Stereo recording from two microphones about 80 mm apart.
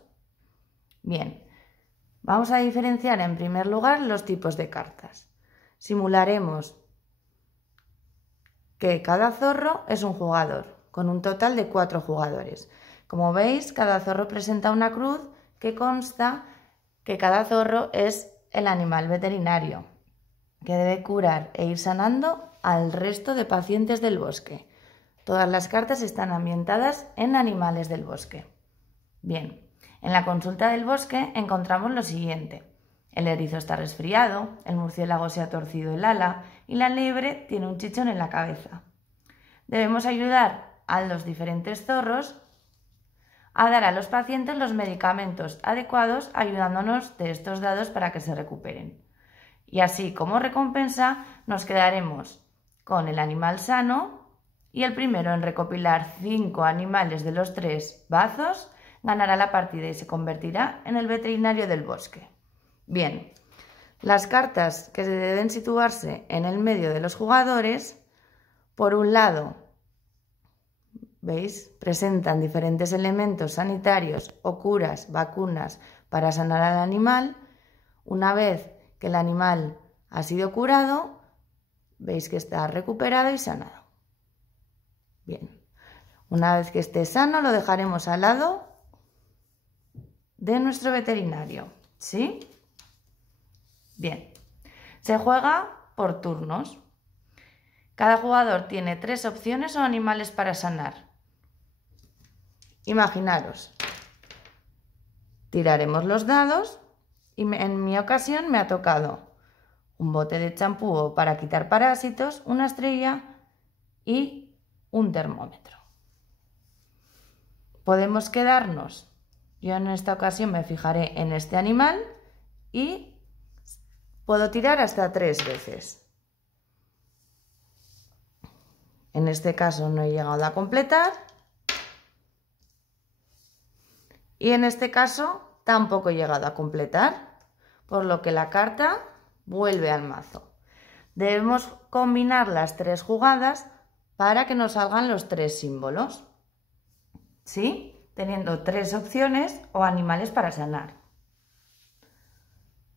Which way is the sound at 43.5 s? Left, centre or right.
Left.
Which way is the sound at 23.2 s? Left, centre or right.
Left.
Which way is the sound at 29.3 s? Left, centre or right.
Left.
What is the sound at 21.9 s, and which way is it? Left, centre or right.
Speech, left.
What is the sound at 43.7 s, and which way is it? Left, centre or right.
Speech, left.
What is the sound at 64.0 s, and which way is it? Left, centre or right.
A woman's voice, left.